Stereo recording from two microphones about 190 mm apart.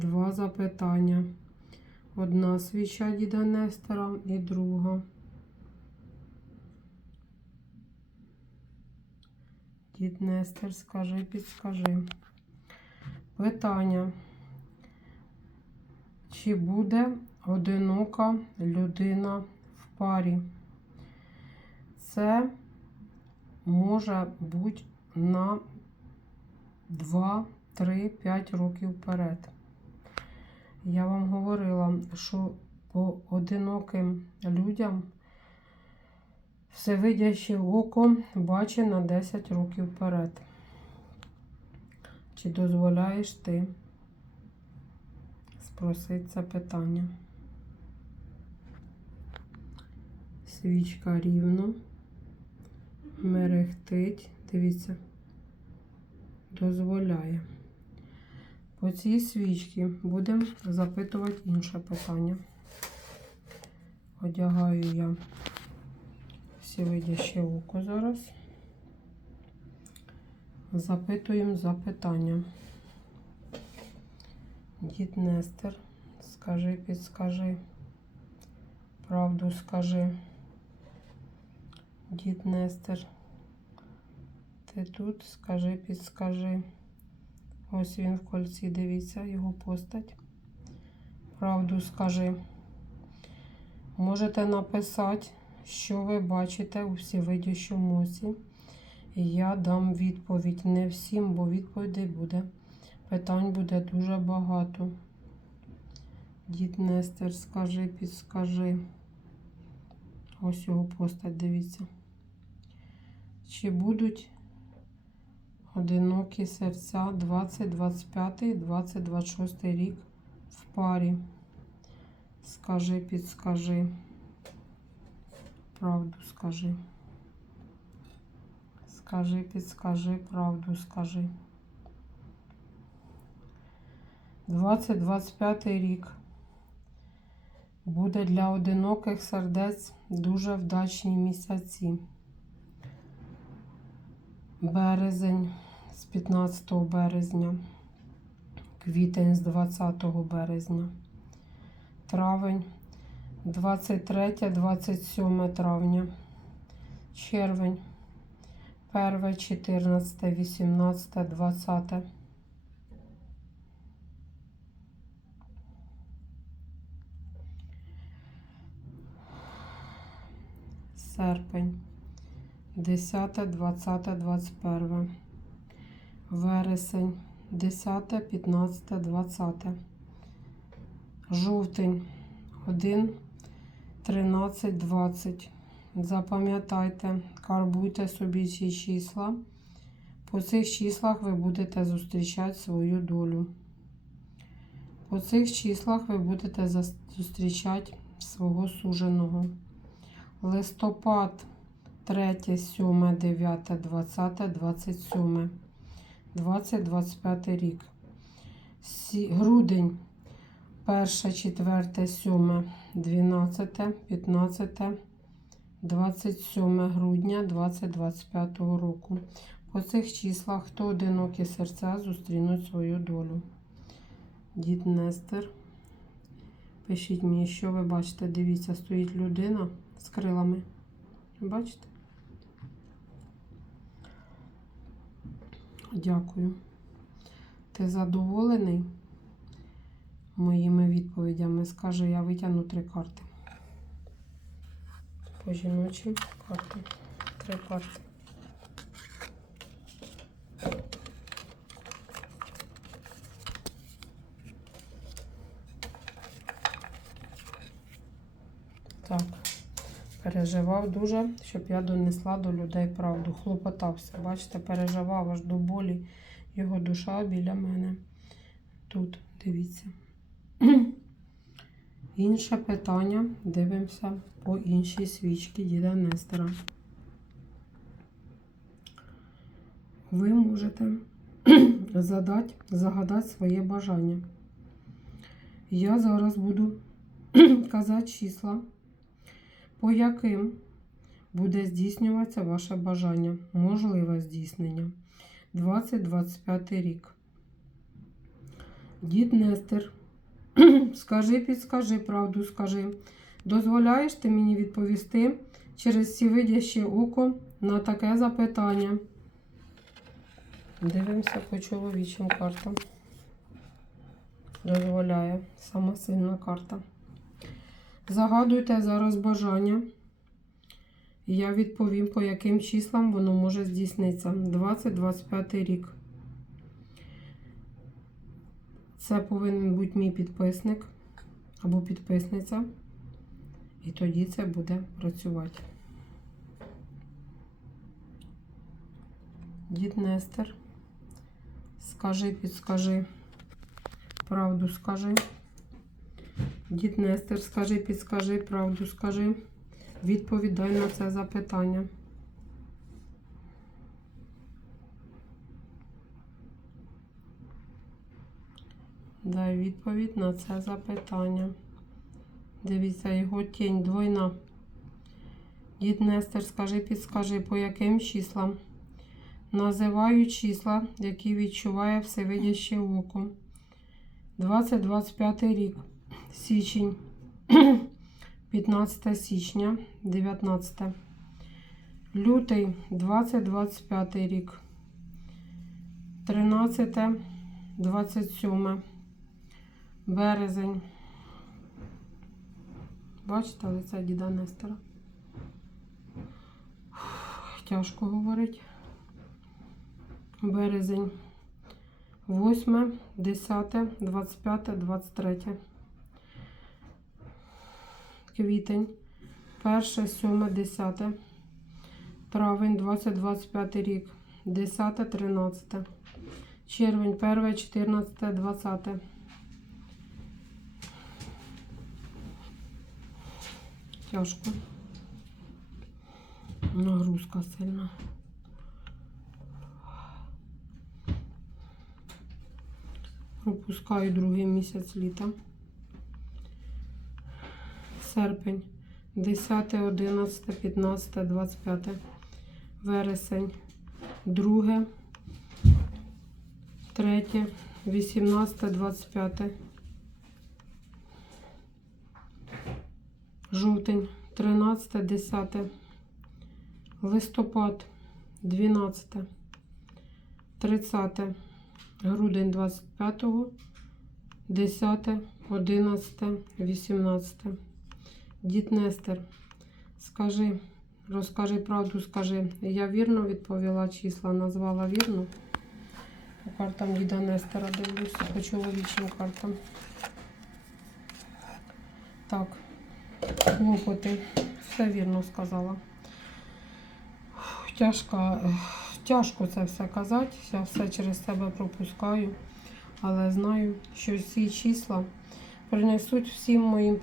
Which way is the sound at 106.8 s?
20° left (ahead or behind).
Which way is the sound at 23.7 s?
Centre (ahead or behind).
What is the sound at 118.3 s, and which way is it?
Speech, 20° left (ahead or behind).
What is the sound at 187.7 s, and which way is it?
Speech, centre (ahead or behind).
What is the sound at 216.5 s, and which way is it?
Speech, 20° left (ahead or behind).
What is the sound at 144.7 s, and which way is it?
Speech, 20° left (ahead or behind).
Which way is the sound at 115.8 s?
15° left (ahead or behind).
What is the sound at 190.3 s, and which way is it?
Speech, 20° left (ahead or behind).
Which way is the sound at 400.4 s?
Centre (ahead or behind).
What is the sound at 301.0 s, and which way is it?
Speech, centre (ahead or behind).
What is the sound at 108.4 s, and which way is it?
Speech, centre (ahead or behind).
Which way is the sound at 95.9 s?
20° left (ahead or behind).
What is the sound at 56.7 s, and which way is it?
Speech, centre (ahead or behind).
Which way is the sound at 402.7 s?
5° right (ahead or behind).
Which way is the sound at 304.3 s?
10° right (ahead or behind).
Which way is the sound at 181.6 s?
Centre (ahead or behind).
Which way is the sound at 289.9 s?
Centre (ahead or behind).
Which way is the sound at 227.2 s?
15° left (ahead or behind).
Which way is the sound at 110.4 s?
20° left (ahead or behind).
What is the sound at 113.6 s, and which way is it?
Speech, 20° left (ahead or behind).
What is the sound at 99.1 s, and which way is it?
Speech, centre (ahead or behind).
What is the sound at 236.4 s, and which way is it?
Speech, 20° left (ahead or behind).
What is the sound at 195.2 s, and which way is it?
Speech, centre (ahead or behind).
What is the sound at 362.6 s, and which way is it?
Speech, centre (ahead or behind).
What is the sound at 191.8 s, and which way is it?
Speech, centre (ahead or behind).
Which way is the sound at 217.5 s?
20° left (ahead or behind).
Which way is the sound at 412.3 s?
Centre (ahead or behind).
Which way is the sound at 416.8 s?
5° left (ahead or behind).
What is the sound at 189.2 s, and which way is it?
A woman's voice, 20° left (ahead or behind).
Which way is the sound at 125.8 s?
10° left (ahead or behind).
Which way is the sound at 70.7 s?
5° left (ahead or behind).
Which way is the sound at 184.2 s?
20° left (ahead or behind).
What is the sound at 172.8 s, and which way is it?
A woman's voice, 20° left (ahead or behind).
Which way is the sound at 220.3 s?
20° left (ahead or behind).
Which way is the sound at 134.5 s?
15° left (ahead or behind).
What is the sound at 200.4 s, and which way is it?
Speech, 20° left (ahead or behind).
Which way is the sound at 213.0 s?
20° left (ahead or behind).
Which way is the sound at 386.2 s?
Centre (ahead or behind).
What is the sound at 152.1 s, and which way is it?
Speech, 20° left (ahead or behind).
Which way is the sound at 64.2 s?
Centre (ahead or behind).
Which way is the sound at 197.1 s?
Centre (ahead or behind).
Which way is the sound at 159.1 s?
20° left (ahead or behind).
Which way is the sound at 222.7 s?
20° left (ahead or behind).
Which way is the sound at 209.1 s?
20° left (ahead or behind).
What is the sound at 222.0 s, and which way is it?
Speech, 5° left (ahead or behind).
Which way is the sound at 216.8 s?
Centre (ahead or behind).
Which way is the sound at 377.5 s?
Centre (ahead or behind).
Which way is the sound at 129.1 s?
15° left (ahead or behind).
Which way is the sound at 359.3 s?
Centre (ahead or behind).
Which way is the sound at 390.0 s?
Centre (ahead or behind).